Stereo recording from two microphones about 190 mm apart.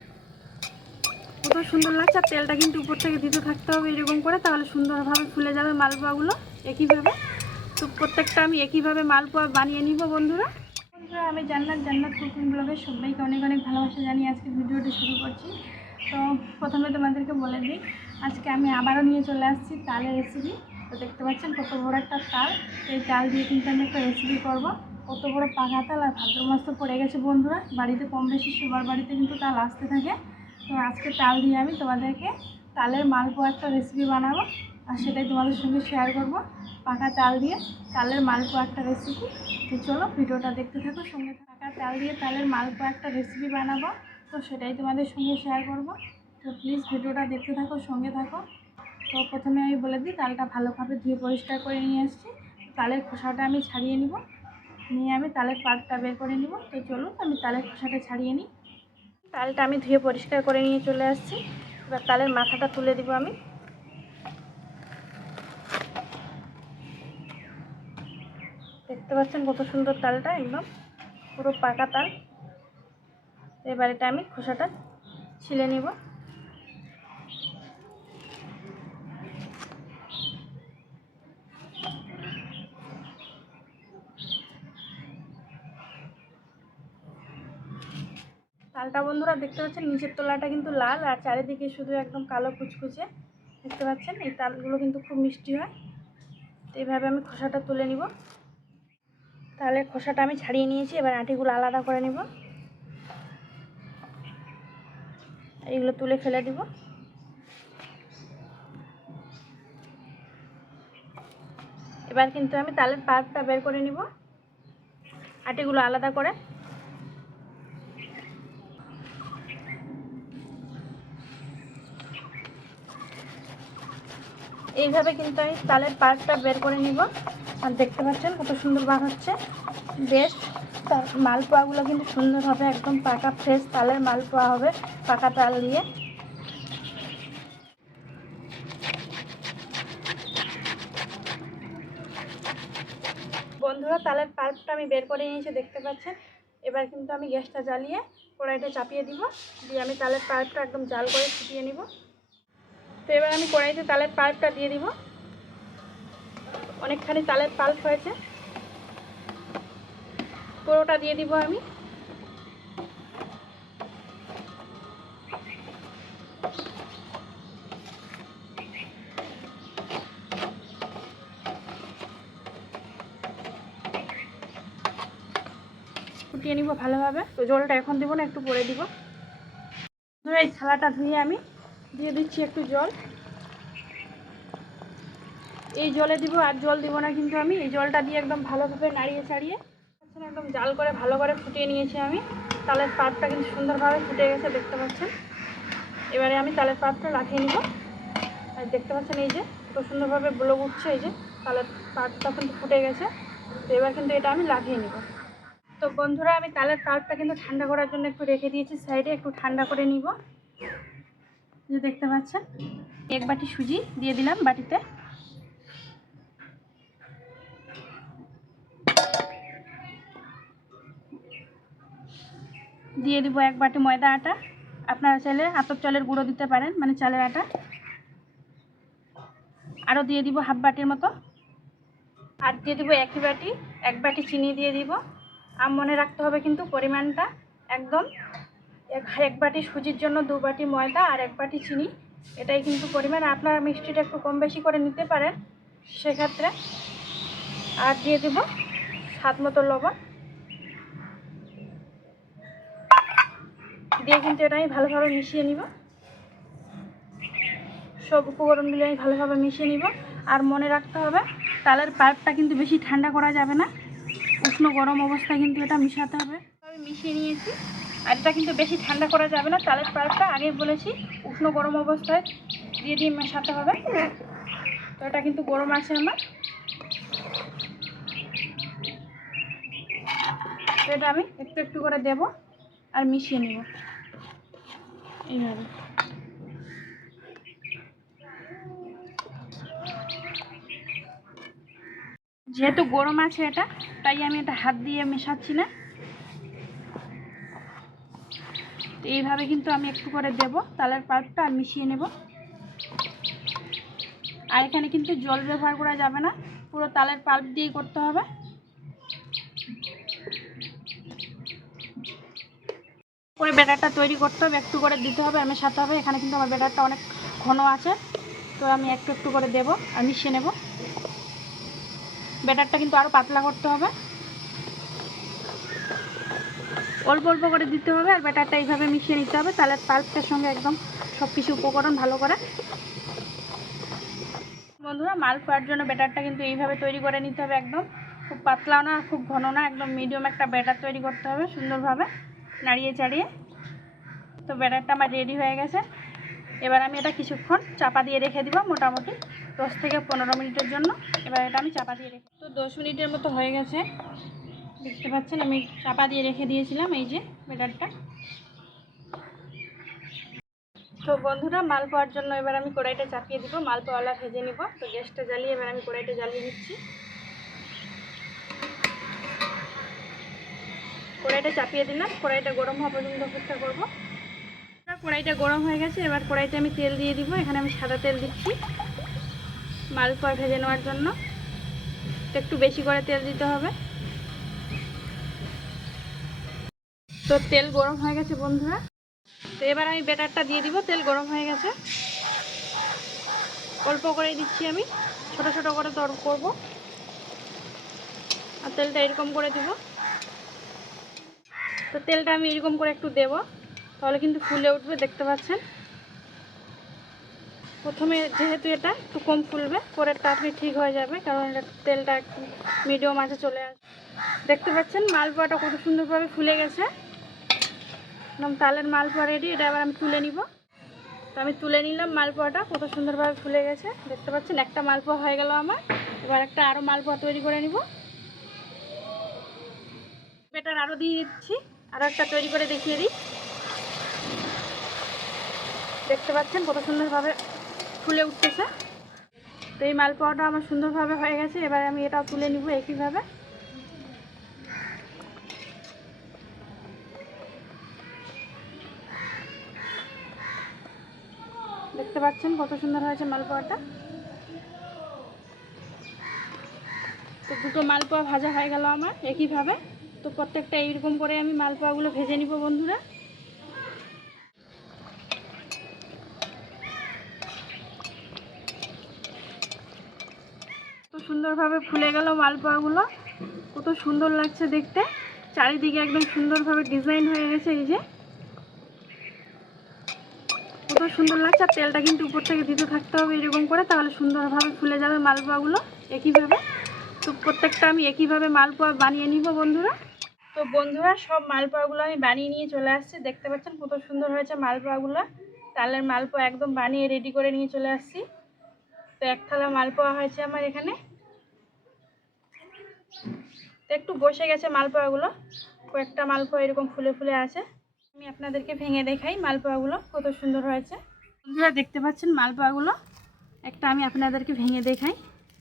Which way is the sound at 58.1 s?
5° left (ahead or behind).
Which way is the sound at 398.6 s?
5° left (ahead or behind).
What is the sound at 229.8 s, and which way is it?
A woman's voice, 5° left (ahead or behind).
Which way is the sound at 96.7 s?
5° left (ahead or behind).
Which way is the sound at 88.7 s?
10° left (ahead or behind).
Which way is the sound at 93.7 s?
10° left (ahead or behind).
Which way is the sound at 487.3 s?
15° left (ahead or behind).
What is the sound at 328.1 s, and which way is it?
Speech, 15° left (ahead or behind).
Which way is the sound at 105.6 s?
Centre (ahead or behind).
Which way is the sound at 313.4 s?
Centre (ahead or behind).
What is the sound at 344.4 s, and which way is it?
A woman's voice, 10° left (ahead or behind).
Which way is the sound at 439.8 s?
5° left (ahead or behind).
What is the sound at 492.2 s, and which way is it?
A woman's voice, 5° left (ahead or behind).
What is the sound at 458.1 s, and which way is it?
Speech, 30° left (ahead or behind).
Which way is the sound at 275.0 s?
5° left (ahead or behind).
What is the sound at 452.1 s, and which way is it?
Speech, 20° left (ahead or behind).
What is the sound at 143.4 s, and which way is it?
Speech, centre (ahead or behind).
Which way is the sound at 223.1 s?
5° left (ahead or behind).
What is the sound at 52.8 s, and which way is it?
Speech, centre (ahead or behind).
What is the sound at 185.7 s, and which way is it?
Speech, 20° left (ahead or behind).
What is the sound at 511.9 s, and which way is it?
Speech, 15° left (ahead or behind).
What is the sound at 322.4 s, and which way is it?
Speech, 25° left (ahead or behind).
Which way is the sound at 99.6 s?
Centre (ahead or behind).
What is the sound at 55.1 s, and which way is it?
Speech, 5° left (ahead or behind).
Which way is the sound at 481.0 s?
10° left (ahead or behind).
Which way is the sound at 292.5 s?
Centre (ahead or behind).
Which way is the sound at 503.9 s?
Centre (ahead or behind).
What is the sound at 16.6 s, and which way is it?
A woman's voice, centre (ahead or behind).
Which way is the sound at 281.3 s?
20° left (ahead or behind).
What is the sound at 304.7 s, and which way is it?
A woman's voice, 20° left (ahead or behind).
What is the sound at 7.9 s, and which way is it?
Speech, 10° left (ahead or behind).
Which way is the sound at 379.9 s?
5° left (ahead or behind).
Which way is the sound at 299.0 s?
10° left (ahead or behind).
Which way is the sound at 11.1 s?
Centre (ahead or behind).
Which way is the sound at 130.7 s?
10° left (ahead or behind).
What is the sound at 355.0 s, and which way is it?
A woman's voice, 30° left (ahead or behind).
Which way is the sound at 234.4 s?
5° left (ahead or behind).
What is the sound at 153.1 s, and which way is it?
Speech, 5° left (ahead or behind).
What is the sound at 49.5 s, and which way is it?
Speech, 5° left (ahead or behind).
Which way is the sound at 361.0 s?
Centre (ahead or behind).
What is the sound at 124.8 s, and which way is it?
Chopping, 20° left (ahead or behind).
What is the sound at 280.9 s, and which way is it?
A woman's voice, 15° left (ahead or behind).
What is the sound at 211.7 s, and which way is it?
A woman's voice, 15° left (ahead or behind).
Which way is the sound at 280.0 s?
35° left (ahead or behind).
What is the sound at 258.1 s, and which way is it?
A woman's voice, 5° left (ahead or behind).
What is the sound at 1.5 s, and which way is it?
Speech, 10° left (ahead or behind).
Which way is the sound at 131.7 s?
10° left (ahead or behind).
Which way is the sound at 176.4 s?
Centre (ahead or behind).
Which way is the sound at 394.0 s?
Centre (ahead or behind).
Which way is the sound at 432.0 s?
5° left (ahead or behind).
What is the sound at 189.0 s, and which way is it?
A woman's voice, 35° left (ahead or behind).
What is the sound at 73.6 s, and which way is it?
A woman's voice, 5° left (ahead or behind).